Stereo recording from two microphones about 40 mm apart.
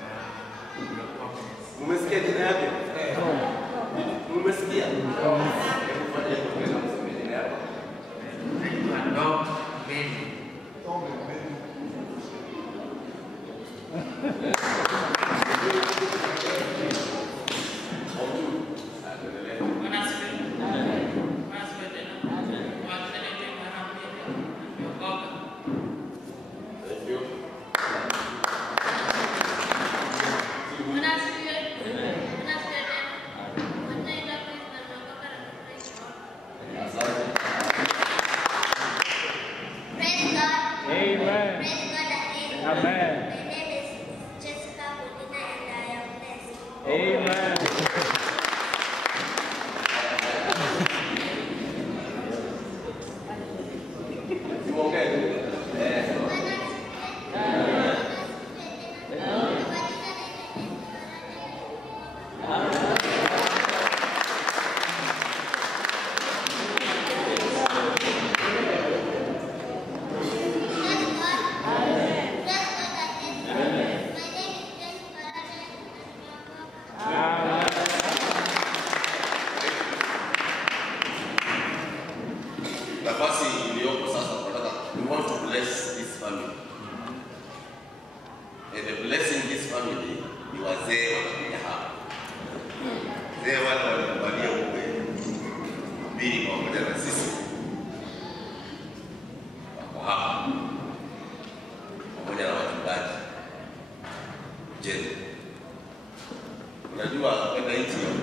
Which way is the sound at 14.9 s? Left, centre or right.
Centre.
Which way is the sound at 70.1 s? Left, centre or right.
Centre.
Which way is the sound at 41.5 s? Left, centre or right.
Centre.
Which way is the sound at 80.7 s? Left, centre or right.
Right.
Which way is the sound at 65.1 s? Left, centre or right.
Right.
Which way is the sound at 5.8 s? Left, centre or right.
Centre.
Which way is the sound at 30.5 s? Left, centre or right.
Centre.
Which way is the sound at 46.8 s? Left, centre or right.
Left.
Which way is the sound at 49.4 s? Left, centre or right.
Centre.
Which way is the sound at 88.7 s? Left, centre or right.
Centre.